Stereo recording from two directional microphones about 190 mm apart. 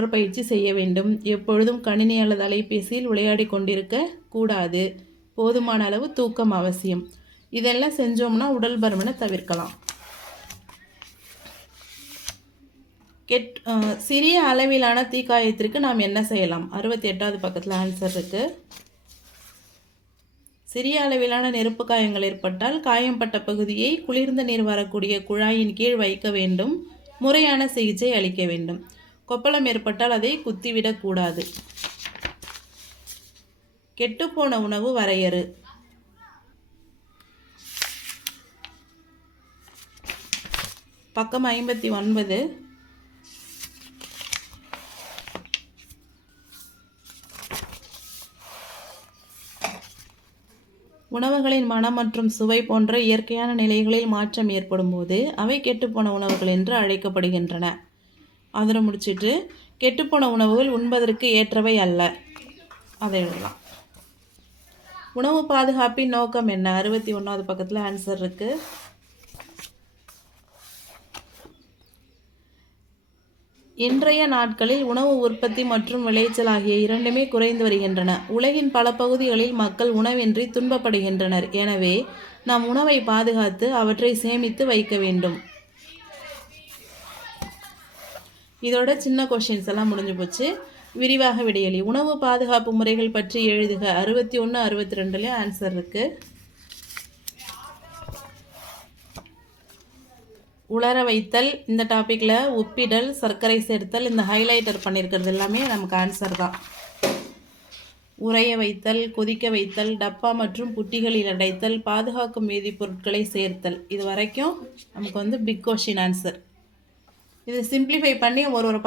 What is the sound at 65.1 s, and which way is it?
Speech, 25° right (ahead or behind).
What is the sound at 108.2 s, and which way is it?
Speech, 20° right (ahead or behind).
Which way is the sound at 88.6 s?
25° right (ahead or behind).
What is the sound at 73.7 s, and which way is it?
A woman's voice, 20° right (ahead or behind).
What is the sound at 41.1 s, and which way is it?
Speech, 25° right (ahead or behind).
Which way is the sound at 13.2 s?
20° right (ahead or behind).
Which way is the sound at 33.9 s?
25° right (ahead or behind).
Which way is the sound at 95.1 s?
20° right (ahead or behind).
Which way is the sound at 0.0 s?
25° right (ahead or behind).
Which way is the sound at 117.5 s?
20° right (ahead or behind).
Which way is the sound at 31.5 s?
40° left (ahead or behind).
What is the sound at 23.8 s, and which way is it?
Speech, 25° right (ahead or behind).